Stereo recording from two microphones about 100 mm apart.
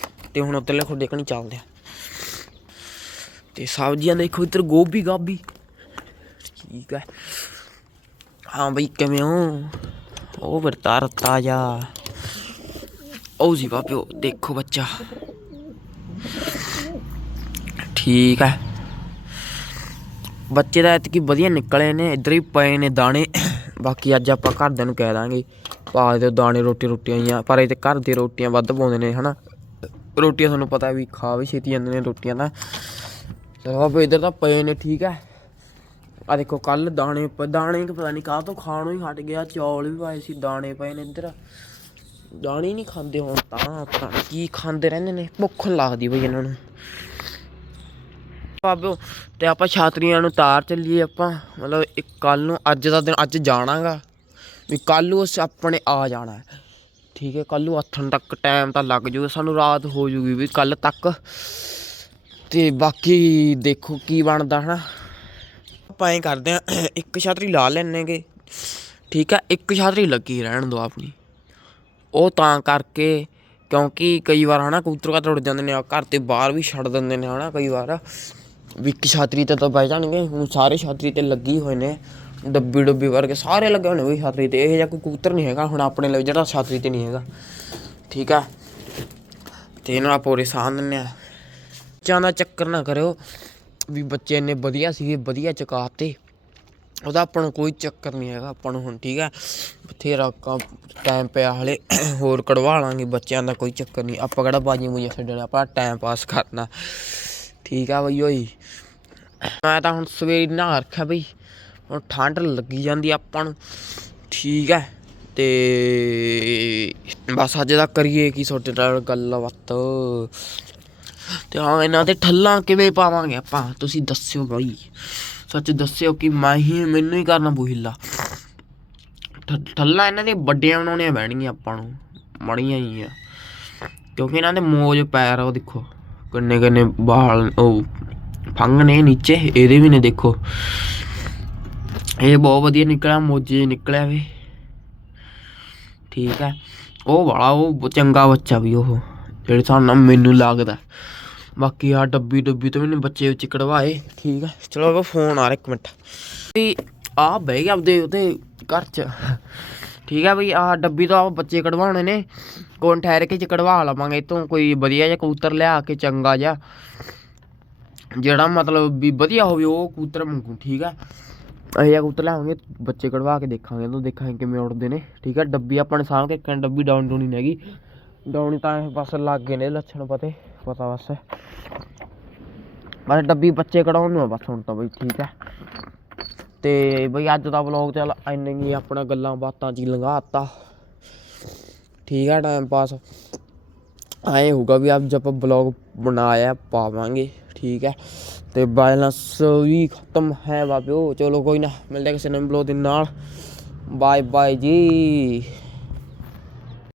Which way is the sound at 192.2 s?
85° right.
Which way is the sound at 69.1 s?
10° right (ahead or behind).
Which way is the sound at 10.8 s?
Centre (ahead or behind).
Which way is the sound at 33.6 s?
10° left (ahead or behind).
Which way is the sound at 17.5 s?
5° right (ahead or behind).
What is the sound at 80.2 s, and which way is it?
Speech, 50° right (ahead or behind).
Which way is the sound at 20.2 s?
30° right (ahead or behind).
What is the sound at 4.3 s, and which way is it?
Speech, 20° right (ahead or behind).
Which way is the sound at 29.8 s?
5° left (ahead or behind).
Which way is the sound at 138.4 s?
Centre (ahead or behind).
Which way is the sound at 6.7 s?
15° right (ahead or behind).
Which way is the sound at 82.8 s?
Centre (ahead or behind).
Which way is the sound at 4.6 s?
10° right (ahead or behind).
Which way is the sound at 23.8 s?
45° right (ahead or behind).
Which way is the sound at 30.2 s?
25° left (ahead or behind).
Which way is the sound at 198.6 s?
35° right (ahead or behind).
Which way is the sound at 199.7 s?
85° right.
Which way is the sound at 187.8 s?
40° right (ahead or behind).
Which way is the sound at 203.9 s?
40° right (ahead or behind).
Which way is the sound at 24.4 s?
25° right (ahead or behind).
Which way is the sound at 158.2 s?
45° right (ahead or behind).